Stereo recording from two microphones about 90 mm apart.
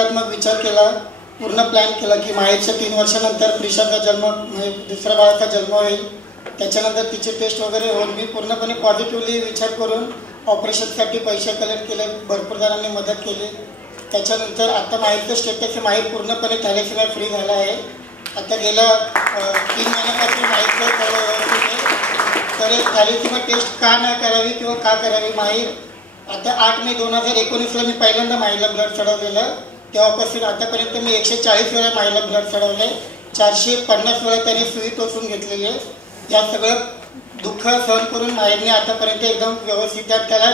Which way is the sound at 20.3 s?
15° left (ahead or behind).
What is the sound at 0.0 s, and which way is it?
A man's voice, 15° left (ahead or behind).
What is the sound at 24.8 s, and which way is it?
A woman's voice, 15° left (ahead or behind).